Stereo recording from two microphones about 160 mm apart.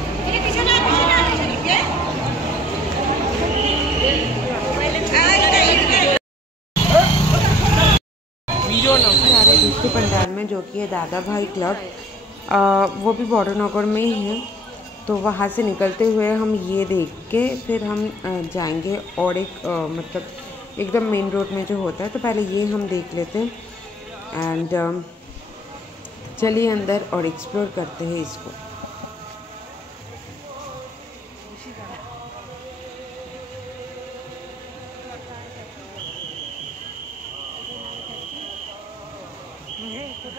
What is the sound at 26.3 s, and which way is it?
A woman's voice, 15° left (ahead or behind).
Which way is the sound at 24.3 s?
10° left (ahead or behind).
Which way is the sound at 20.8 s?
15° left (ahead or behind).